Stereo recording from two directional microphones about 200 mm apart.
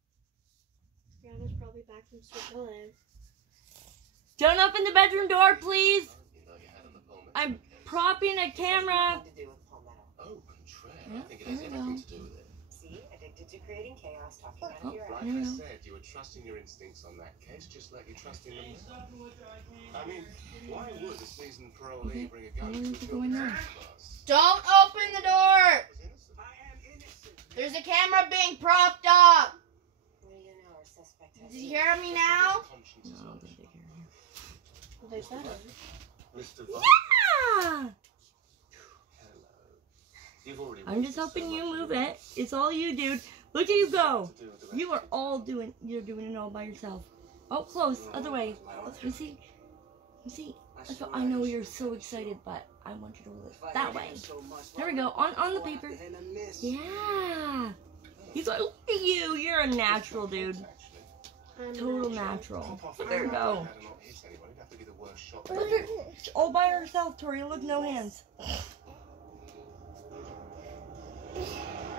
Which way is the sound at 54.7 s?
20° right (ahead or behind).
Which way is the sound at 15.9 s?
40° right (ahead or behind).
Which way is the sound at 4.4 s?
15° right (ahead or behind).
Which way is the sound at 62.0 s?
25° right (ahead or behind).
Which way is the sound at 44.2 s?
45° right (ahead or behind).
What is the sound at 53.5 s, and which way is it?
Speech, 45° right (ahead or behind).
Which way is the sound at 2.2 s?
20° right (ahead or behind).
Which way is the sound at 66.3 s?
25° right (ahead or behind).